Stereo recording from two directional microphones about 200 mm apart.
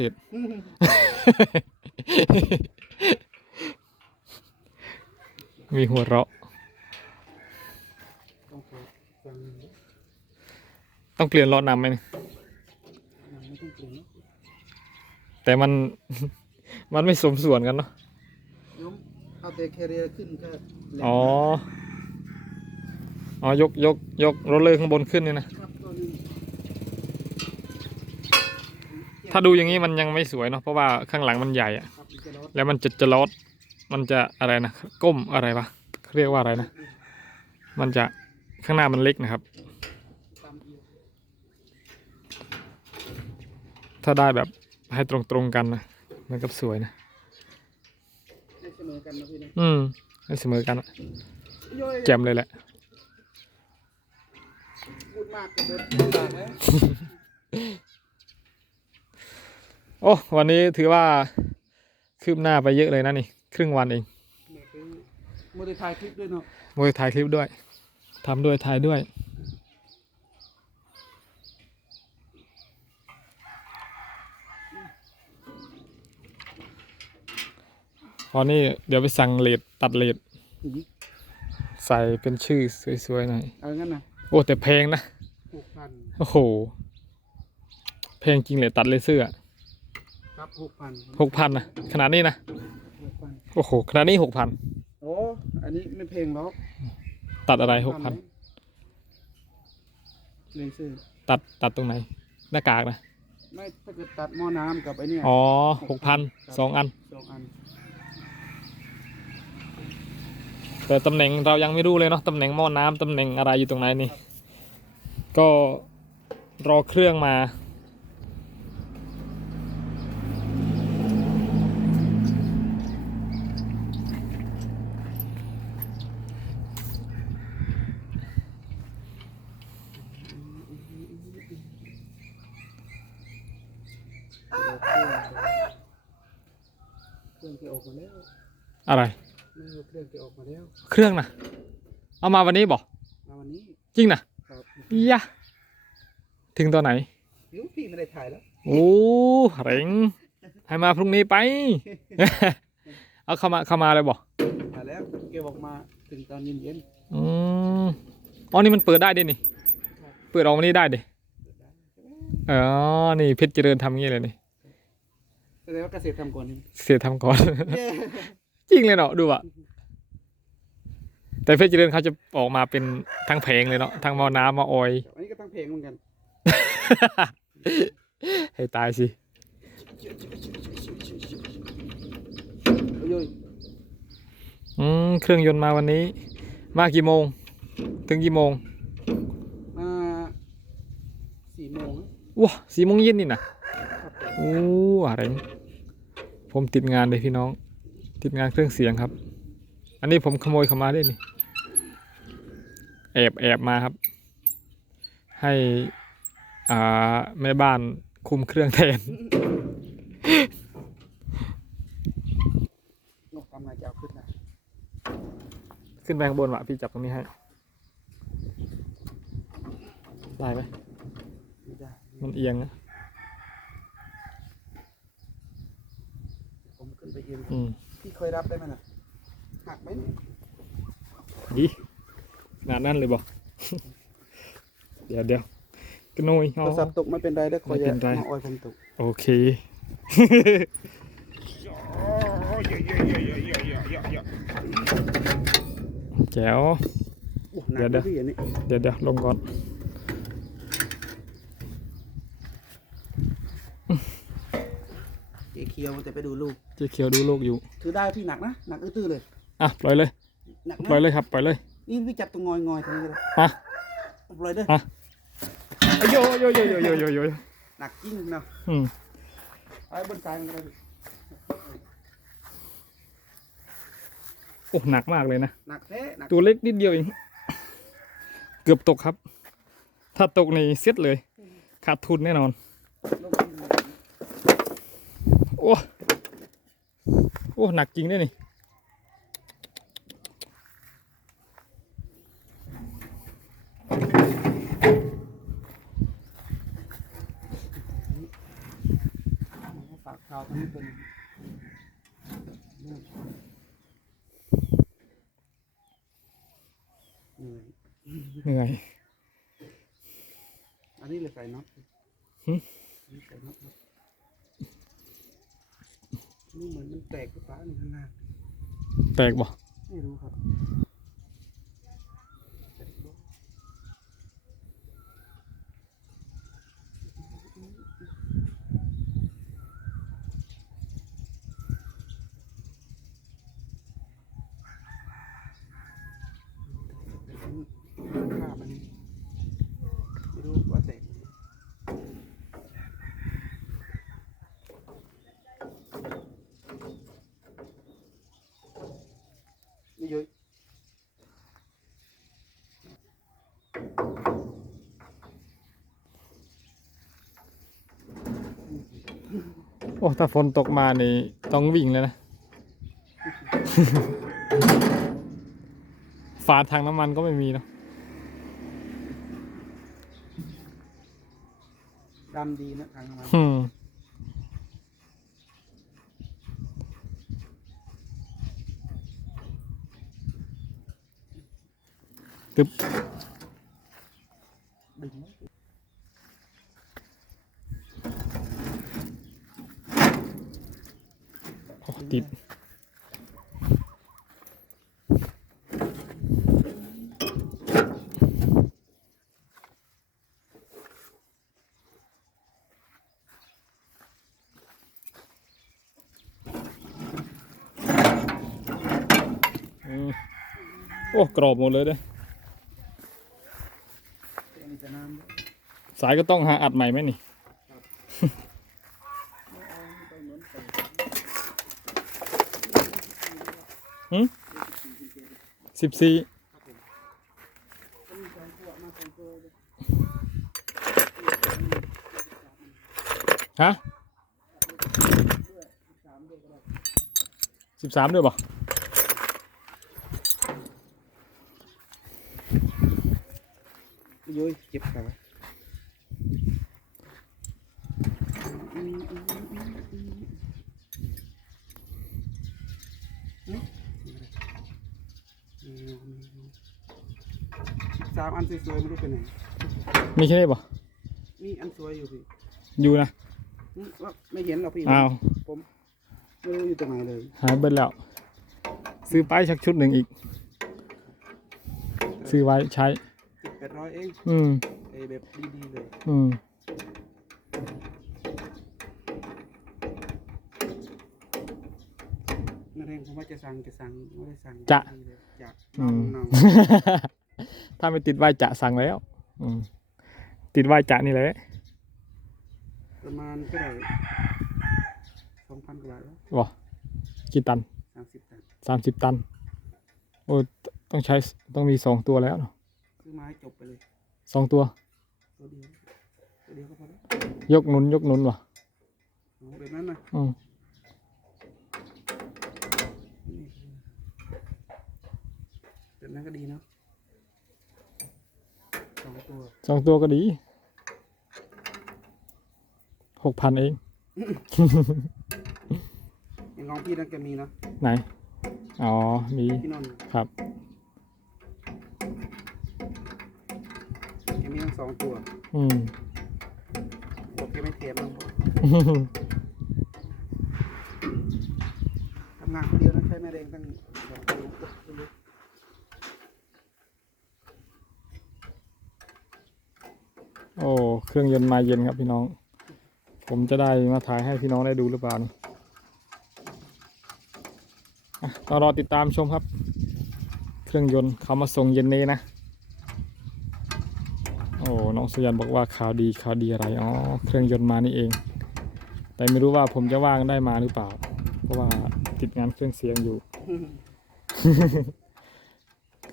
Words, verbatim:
มีหัวเราะต้องเปลี่ยนล้อน้ำไหมแต่มันมันไม่สมส่วนกันเนาะเอาแต่แคเรียขึ้นก็อ๋ออ๋อยกยกยกโรลเลอร์ข้างบนขึ้นนี่นะถ้าดูอย่างนี้มันยังไม่สวยเนาะเพราะว่าข้างหลังมันใหญ่อะแล้วมันจะจะลดมันจะอะไรนะก้มอะไรปะเรียกว่าอะไรนะมันจะข้างหน้ามันเล็กนะครับถ้าได้แบบให้ตรงๆกันนะมันก็สวยนะให้เสมอกันนะพี่นะอืมให้เสมอกันแจ่มเลยแหละพูดมากก็โดนพูดมากนะโอ้วันนี้ถือว่าคืบหน้าไปเยอะเลยนะนี่ครึ่งวันเองโมเดลถ่ายคลิปด้วยเนาะโมเดลถ่ายคลิปด้วยทำด้วยถ่ายด้วยพอนี่เดี๋ยวไปสั่งเลดตัดเลดใส่เป็นชื่อสวยๆหน่อยเอางั้นนะโอ้แต่แพงนะหกพันโอ้โหแพงจริงเลยตัดเลเซอร์อะครับหกพันหกพันนะขนาดนี้นะโอ้โหขนาดนี้หกพันโอ้อันนี้ไม่แพงหรอกตัดอะไรหกพันเลเซอร์ตัดตัดตรงไหนหน้ากากนะไม่ถ้าเกิดตัดหม้อน้ำกับไอ้นี่อ๋อหกพันสองอันสองอันแต่ตำแหน่งเรายังไม่รู้เลยเนาะตำแหน่งหม้อน้ำตำแหน่งอะไรอยู่ตรงไหนนี่ก็รอเครื่องมาเครื่องที่ออกมาแล้วอะไรเครื่องที่ออกมาแล้วเครื่องนะเอามาวันนี้บอกมาวันนี้จริงนะครับยะถึงตอนไหนยุพี่ไม่ได้ถ่ายแล้วโอ้เร่งให้มาพรุ่งนี้ไป เอาเข้ามาเข้ามาเลยบอกมาแล้วเก็บออกมาถึงตอนเย็นๆอืมอ๋อนี่มันเปิดได้ดินี่เปิดออกมานี่ได้ดิอ๋อนี่เพชรเจริญทำงี้เลยนี่ แสดงว่าเกษตรทำก่อนนี่เกษตรทำก่อนจริงเลยเนาะดูอ่ะแต่เพชรเจริญเขาจะออกมาเป็นทั้งเพลงเลยเนาะทั้งมอน้ำมอออยอันนี้ก็ทั้งเพลงเหมือนกันให้ตายสิอืมเครื่องยนต์มาวันนี้มากี่โมงถึงกี่โมงมาสี่โมงว้าสี่โมงเย็นนี่นะโอ้อะไรผมติดงานเลยพี่น้องติดงานเครื่องเสียงครับอันนี้ผมขโมยเข้ามาได้นี่แอบแอบมาครับให้อ่าแม่บ้านคุมเครื่องแทนนกทำไงจะเอาขึ้นนะขึ้นไปข้างบนวะพี่จับตรงนี้ให้ได้ไหมไม่ได้มันเอียงนะผมขึ้นไปยืนพี่เคยรับได้ไหมน่ะหักไหมดีขนาดนั้นเลยบอกเดี๋ยวเดี๋ยวกระโนยโทรศัพท์ตกไม่เป็นไรได้คอยจะมาออยผมตกโอเคแจ๋วเดี๋ยวเดี๋ยวเดี๋ยวเดี๋ยวลงก่อนเจเคียวมันจะไปดูลูกเจเคียวดูลูกอยู่ถือได้พี่หนักนะหนักอื้อเลยอ่ะปล่อยเลยปล่อยเลยครับปล่อยเลยนี่พี่จับตรงงอยงอยตรงนี้เลยอ่ะปล่อยเลยอ่ะโยโยโยโยโยโยโยหนักจริงเนาะอืมไอ้บนสายมันก็ได้โอ้หนักมากเลยนะหนักแท้ตัวเล็กนิดเดียวเองเกือบตกครับถ้าตกในเซ็ตเลยขาดทุนแน่นอนโอ้โอ้หนักจริงด้วยนี่ฝากข่าวทั้งเป็น เหนื่อยอันนี้เลยใส่น็อตนี่ใส่น็อตนี่เหมือนมันแตกกระป๋าในข้างหน้าแตกบ่ไม่รู้ครับเยอะโอ้ถ้าฝนตกมานี่ต้องวิ่งเลยนะ ฝาถังน้ำมันก็ไม่มีเนาะดำดีนะถังน้ำมันตึ๊บโอ้ติดโอ้กรอบหมดเลยเด้สายก็ต้องหาอัดใหม่ไหมนี่หืมสิบสี่ฮะสิบสามด้วยป่ะโย้ยเจ็บกันไหมสามอันสวยๆไม่รู้เป็นไหนมีแค่นี้ป่ะมีอันสวยอยู่พี่อยู่นะว่าไม่เห็นหรอกพี่อ้าวผมไม่รู้อยู่ตรงไหนเลยหายไปแล้วซื้อไปสักชุดหนึ่งอีกซื้อไว้ใช้แปดร้อยเองอืมไอแบบดีๆเลยอืมนั่นเองผมว่าจะสั่งจะสั่งไม่ได้สั่งจะจะอืมถ้าไม่ติดไว้จะสั่งแล้วอืมติดไว้จะนี่แหละประมาณเท่าไหร่สองพันกว่าบาทแล้วว้ากี่ตันสามสิบตันสามสิบตันโอ้ต้องใช้ต้องมีสองตัวแล้วเนาะซื้อไม้จบไปเลยสองตัวตัวเดียวตัวเดียวก็พอแล้วยกหนุนยกหนุนวะแบบนั้นนะอืมแบบนั้นก็ดีเนาะสองตัวสองตัวก็ดีหกพันเองยังของพี่นั่นก็มีนะไหนอ๋อมีครับยังมีทั้งสองตัวอืมบอกแกไม่เทียมมั้งทำงานคนเดียวนะใช้แม่แดงตั้งสองตัวโอ้เครื่องยนต์มาเย็นครับพี่น้องผมจะได้มาถ่ายให้พี่น้องได้ดูหรือเปล่าต้องรอติดตามชมครับเครื่องยนต์เขามาส่งเย็นนี้นะโอ้น้องสุยันบอกว่าข่าวดีข่าวดีอะไรอ๋อเครื่องยนต์มานี่เองแต่ไม่รู้ว่าผมจะว่างได้มาหรือเปล่าเพราะว่าติดงานเครื่องเสียงอยู่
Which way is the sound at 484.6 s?
20° left (ahead or behind).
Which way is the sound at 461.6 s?
5° right (ahead or behind).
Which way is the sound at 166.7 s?
10° left (ahead or behind).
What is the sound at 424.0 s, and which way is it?
Speech, 35° left (ahead or behind).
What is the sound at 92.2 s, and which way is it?
Speech, 25° left (ahead or behind).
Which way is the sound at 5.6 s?
Centre (ahead or behind).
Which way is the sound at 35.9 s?
20° left (ahead or behind).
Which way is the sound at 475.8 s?
20° left (ahead or behind).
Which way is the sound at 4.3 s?
15° left (ahead or behind).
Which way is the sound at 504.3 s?
20° left (ahead or behind).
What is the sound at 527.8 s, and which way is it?
Tick-tock, 20° left (ahead or behind).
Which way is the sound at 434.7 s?
20° left (ahead or behind).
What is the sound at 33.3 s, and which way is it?
Bird, 40° left (ahead or behind).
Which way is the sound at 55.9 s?
20° left (ahead or behind).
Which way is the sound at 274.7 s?
50° left (ahead or behind).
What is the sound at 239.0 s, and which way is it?
Speech, 45° left (ahead or behind).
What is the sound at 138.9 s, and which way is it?
Moo, 5° left (ahead or behind).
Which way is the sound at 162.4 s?
10° left (ahead or behind).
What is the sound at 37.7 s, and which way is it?
Speech, 15° left (ahead or behind).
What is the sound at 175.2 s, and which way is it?
Chicken, 5° right (ahead or behind).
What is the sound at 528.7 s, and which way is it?
Speech, 20° left (ahead or behind).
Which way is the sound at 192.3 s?
10° left (ahead or behind).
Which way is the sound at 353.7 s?
Centre (ahead or behind).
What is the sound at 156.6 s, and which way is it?
Moo, 10° left (ahead or behind).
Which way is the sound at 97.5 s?
30° left (ahead or behind).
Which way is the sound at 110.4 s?
50° left (ahead or behind).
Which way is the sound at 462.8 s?
40° left (ahead or behind).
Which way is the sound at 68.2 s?
35° left (ahead or behind).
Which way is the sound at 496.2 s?
20° left (ahead or behind).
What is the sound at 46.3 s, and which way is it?
Speech, 15° left (ahead or behind).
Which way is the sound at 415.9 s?
30° left (ahead or behind).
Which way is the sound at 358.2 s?
10° left (ahead or behind).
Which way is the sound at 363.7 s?
30° left (ahead or behind).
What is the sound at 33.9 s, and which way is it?
Speech, 5° right (ahead or behind).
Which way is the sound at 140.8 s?
5° left (ahead or behind).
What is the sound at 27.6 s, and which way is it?
Lawn mower, 50° left (ahead or behind).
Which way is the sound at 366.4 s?
30° left (ahead or behind).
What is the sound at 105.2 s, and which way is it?
Speech, 35° left (ahead or behind).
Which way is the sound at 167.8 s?
5° right (ahead or behind).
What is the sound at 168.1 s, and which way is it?
A woman's voice, 15° left (ahead or behind).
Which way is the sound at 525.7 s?
20° left (ahead or behind).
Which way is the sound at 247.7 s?
55° left (ahead or behind).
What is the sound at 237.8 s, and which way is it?
Speech, 45° left (ahead or behind).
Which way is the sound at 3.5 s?
15° left (ahead or behind).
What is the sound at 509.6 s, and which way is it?
Pulleys, centre (ahead or behind).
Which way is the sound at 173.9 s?
10° left (ahead or behind).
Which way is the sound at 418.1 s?
40° left (ahead or behind).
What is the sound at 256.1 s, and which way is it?
Speech, 15° left (ahead or behind).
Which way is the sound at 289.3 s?
20° left (ahead or behind).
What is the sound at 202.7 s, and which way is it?
Speech, 10° left (ahead or behind).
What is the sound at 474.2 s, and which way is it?
Speech, 20° left (ahead or behind).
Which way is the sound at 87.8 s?
30° left (ahead or behind).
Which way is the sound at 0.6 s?
30° left (ahead or behind).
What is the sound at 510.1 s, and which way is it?
Speech, 20° left (ahead or behind).